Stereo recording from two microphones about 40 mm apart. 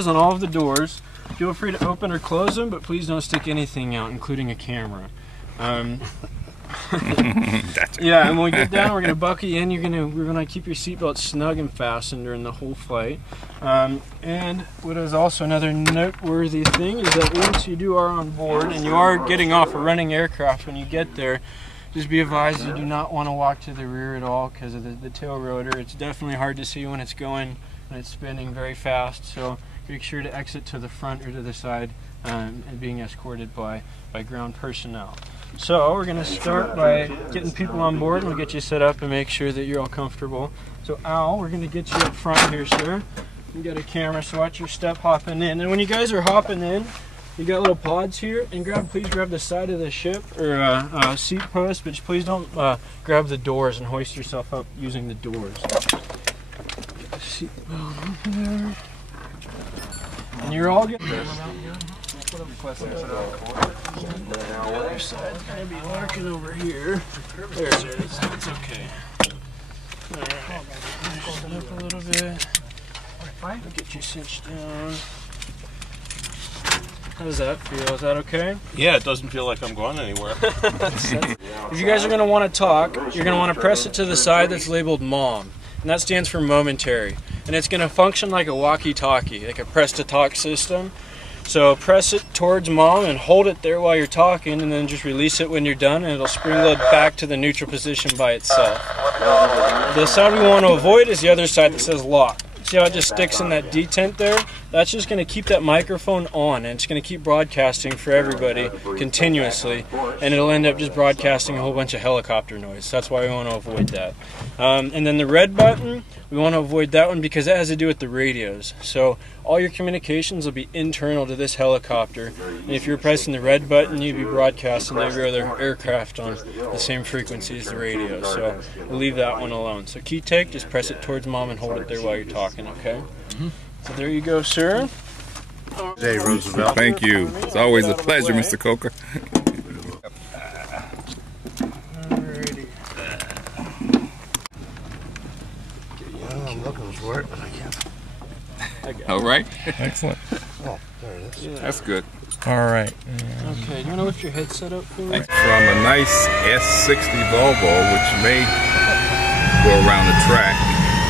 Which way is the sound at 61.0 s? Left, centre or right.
Centre.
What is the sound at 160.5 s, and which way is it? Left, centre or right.
Vehicle, centre.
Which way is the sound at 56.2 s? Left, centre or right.
Centre.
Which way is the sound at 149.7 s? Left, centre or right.
Centre.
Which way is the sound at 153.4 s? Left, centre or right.
Centre.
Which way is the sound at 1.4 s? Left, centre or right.
Centre.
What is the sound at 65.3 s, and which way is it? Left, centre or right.
Speech, centre.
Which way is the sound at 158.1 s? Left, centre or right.
Centre.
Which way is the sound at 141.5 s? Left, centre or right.
Centre.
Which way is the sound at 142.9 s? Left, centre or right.
Right.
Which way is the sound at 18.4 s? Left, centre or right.
Centre.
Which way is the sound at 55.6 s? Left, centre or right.
Centre.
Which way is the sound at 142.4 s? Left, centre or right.
Centre.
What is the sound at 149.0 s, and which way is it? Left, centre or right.
Speech, centre.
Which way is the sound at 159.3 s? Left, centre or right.
Left.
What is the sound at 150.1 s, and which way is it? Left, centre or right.
Wild animals, centre.